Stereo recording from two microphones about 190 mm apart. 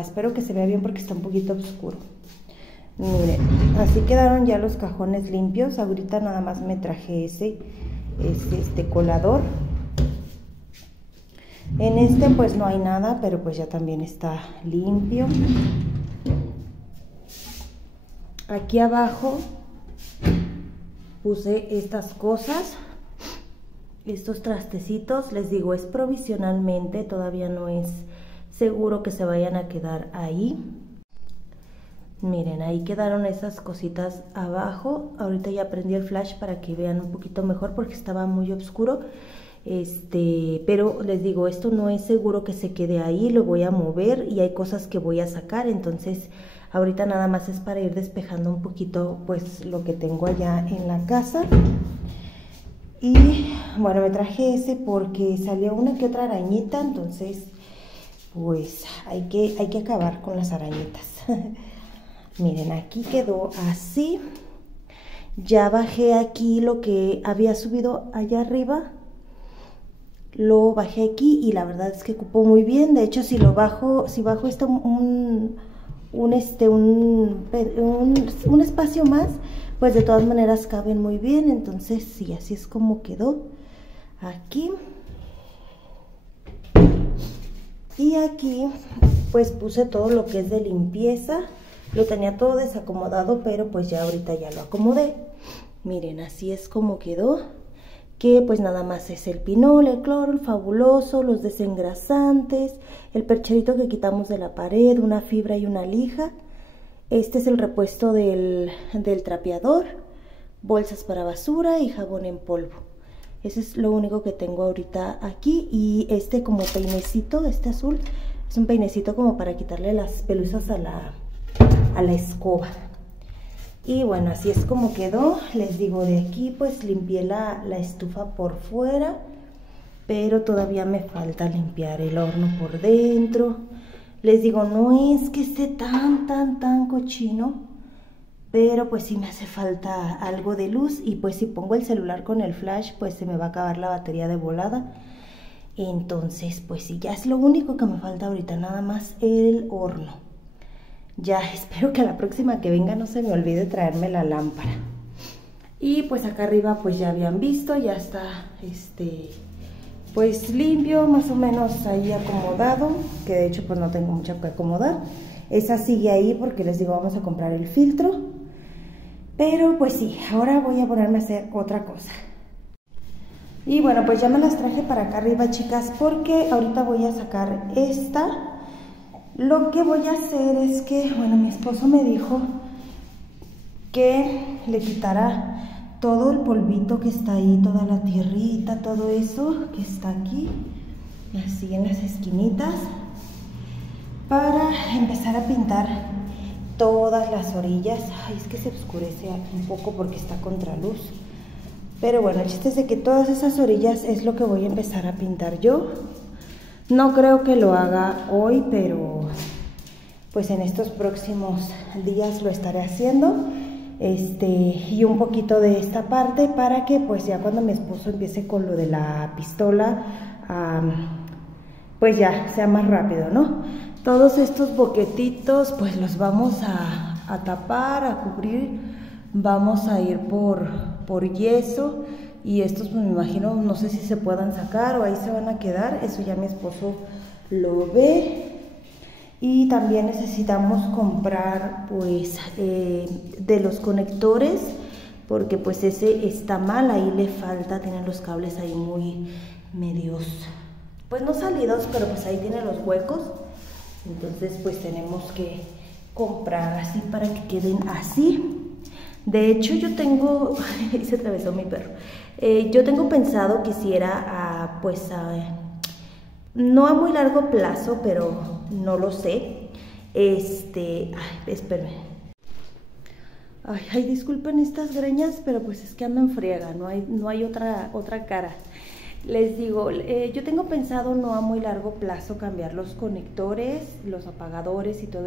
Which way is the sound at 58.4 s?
5° left (ahead or behind).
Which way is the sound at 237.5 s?
25° left (ahead or behind).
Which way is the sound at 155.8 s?
10° right (ahead or behind).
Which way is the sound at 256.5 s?
5° right (ahead or behind).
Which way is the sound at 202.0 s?
Centre (ahead or behind).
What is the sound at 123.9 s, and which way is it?
A woman's voice, 10° right (ahead or behind).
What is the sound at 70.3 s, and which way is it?
A woman's voice, centre (ahead or behind).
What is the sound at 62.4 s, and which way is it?
A woman's voice, 5° right (ahead or behind).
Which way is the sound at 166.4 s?
15° right (ahead or behind).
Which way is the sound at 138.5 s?
10° left (ahead or behind).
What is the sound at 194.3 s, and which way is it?
A woman's voice, 5° left (ahead or behind).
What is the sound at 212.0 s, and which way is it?
Speech, 20° left (ahead or behind).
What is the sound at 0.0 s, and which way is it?
A woman's voice, 5° left (ahead or behind).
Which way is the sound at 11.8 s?
5° left (ahead or behind).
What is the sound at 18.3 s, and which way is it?
Speech, 10° left (ahead or behind).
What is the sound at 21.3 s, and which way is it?
A woman's voice, 15° left (ahead or behind).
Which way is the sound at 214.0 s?
10° left (ahead or behind).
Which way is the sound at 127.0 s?
5° left (ahead or behind).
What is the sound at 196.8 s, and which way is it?
A woman's voice, 5° right (ahead or behind).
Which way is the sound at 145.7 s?
5° right (ahead or behind).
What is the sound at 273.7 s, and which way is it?
A woman's voice, 5° right (ahead or behind).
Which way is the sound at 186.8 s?
Centre (ahead or behind).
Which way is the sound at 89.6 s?
5° right (ahead or behind).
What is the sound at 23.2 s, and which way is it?
Snort, 5° right (ahead or behind).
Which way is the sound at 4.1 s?
5° left (ahead or behind).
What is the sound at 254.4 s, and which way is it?
A woman's voice, 10° left (ahead or behind).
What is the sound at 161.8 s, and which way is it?
A woman's voice, 20° right (ahead or behind).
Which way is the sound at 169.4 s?
10° right (ahead or behind).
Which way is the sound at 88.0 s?
15° right (ahead or behind).